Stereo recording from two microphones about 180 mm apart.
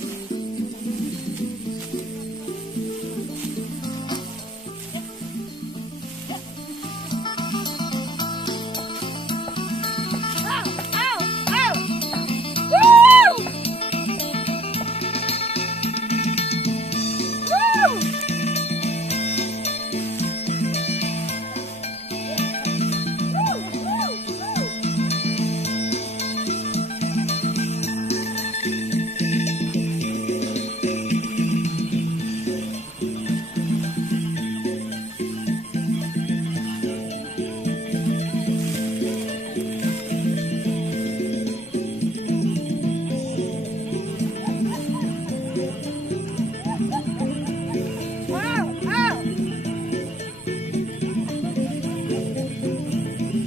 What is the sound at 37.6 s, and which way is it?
Music, 35° left (ahead or behind).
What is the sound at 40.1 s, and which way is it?
Music, 40° left (ahead or behind).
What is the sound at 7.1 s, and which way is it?
Music, 25° left (ahead or behind).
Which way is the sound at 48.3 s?
5° right (ahead or behind).